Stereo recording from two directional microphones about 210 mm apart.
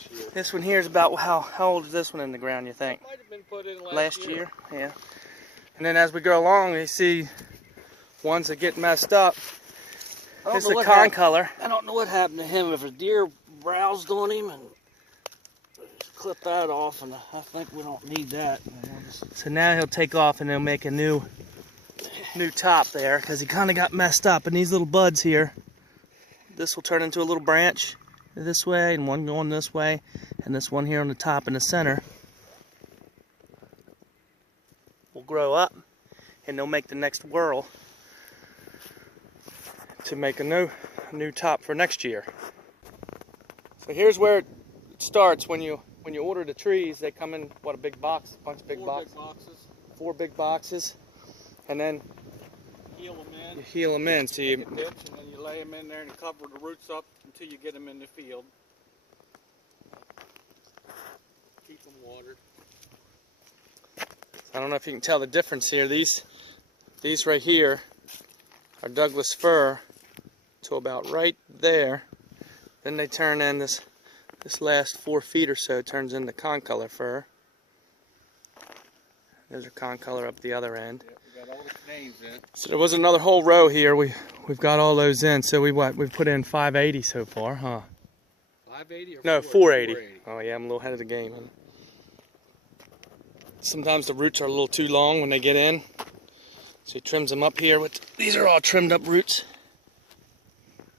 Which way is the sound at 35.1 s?
10° right (ahead or behind).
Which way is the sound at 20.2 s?
10° right (ahead or behind).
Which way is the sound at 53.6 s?
50° right (ahead or behind).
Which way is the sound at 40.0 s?
10° right (ahead or behind).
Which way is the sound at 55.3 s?
20° left (ahead or behind).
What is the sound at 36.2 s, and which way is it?
Speech, 10° right (ahead or behind).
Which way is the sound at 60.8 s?
30° right (ahead or behind).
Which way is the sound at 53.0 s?
20° left (ahead or behind).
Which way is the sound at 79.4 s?
15° right (ahead or behind).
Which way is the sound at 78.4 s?
10° left (ahead or behind).